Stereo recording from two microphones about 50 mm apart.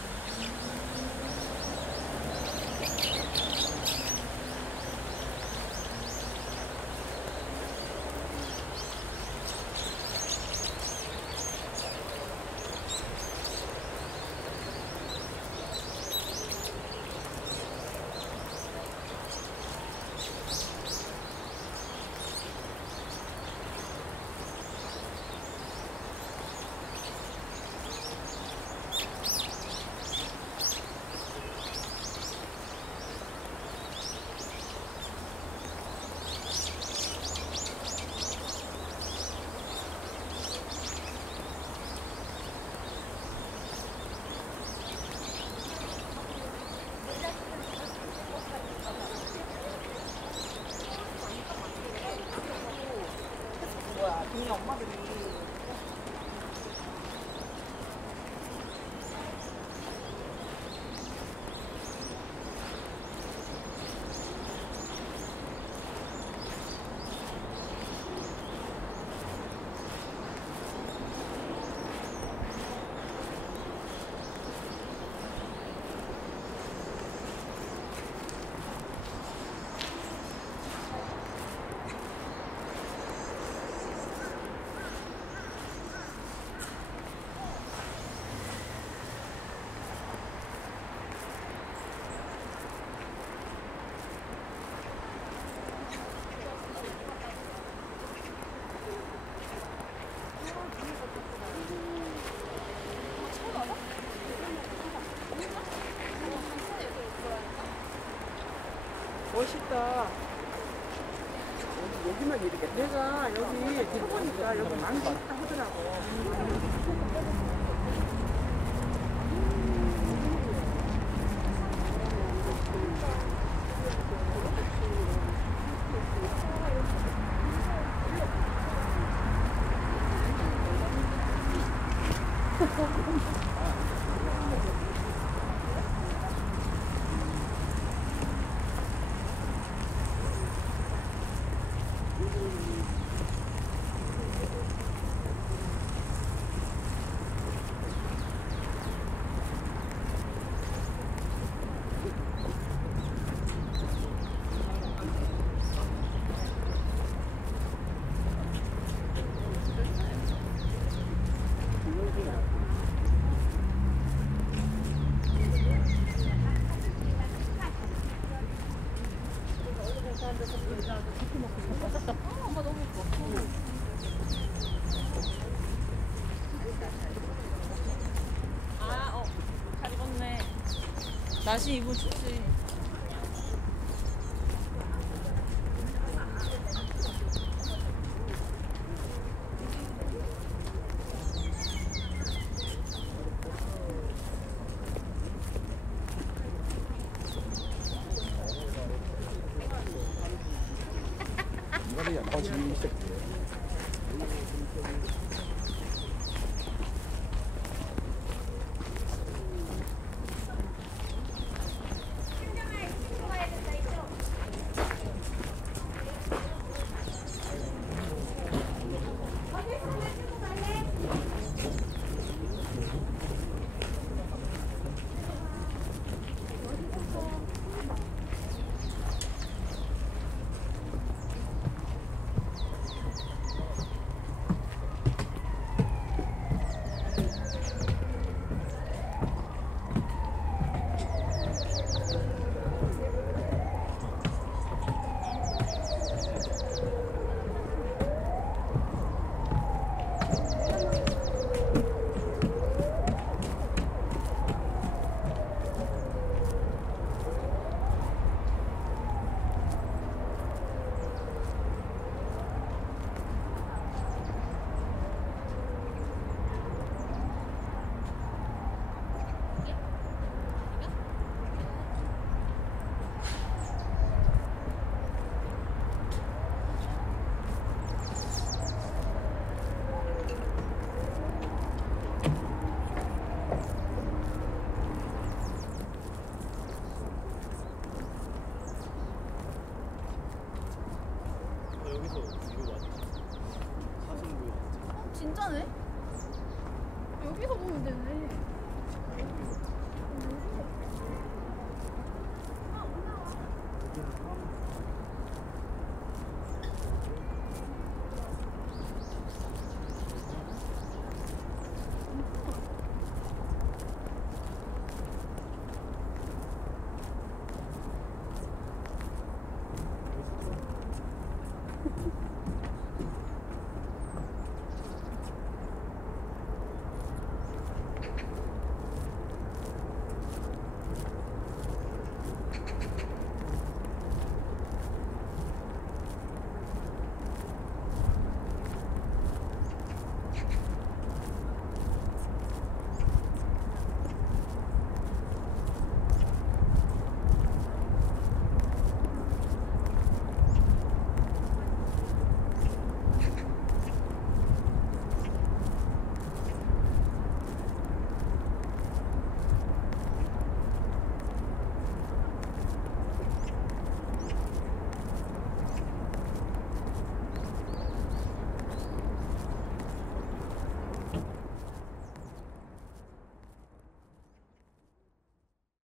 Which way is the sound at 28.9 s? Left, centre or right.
Right.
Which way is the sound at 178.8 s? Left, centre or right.
Left.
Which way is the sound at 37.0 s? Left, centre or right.
Centre.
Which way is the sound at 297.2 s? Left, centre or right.
Centre.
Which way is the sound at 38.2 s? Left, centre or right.
Centre.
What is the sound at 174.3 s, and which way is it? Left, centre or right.
Music, centre.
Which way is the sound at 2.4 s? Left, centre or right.
Right.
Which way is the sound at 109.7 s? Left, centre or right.
Centre.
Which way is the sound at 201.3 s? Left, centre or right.
Centre.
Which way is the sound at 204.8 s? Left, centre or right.
Right.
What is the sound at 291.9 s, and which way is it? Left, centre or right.
Bird, centre.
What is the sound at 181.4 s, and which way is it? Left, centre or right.
Speech, centre.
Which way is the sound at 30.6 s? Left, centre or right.
Right.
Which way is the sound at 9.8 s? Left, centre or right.
Right.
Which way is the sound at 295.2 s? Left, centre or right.
Centre.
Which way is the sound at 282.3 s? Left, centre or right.
Centre.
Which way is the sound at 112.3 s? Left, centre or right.
Right.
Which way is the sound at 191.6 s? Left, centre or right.
Centre.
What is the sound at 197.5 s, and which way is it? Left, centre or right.
Bird, right.